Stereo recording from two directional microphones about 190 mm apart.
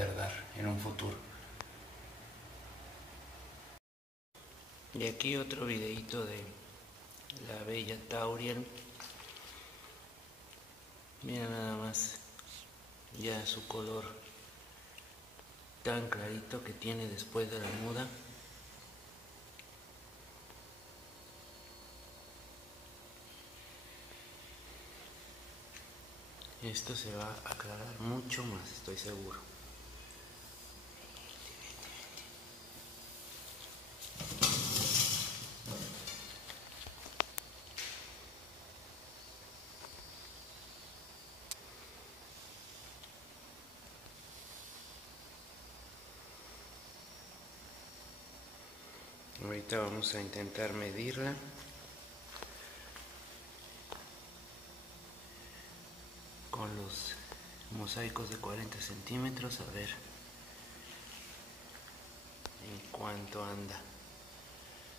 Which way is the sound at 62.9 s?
10° left (ahead or behind).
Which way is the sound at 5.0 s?
10° left (ahead or behind).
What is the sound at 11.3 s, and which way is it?
Speech, 10° left (ahead or behind).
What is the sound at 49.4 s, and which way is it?
Speech, 5° left (ahead or behind).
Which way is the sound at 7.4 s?
10° left (ahead or behind).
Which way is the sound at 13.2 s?
15° left (ahead or behind).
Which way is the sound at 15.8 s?
5° left (ahead or behind).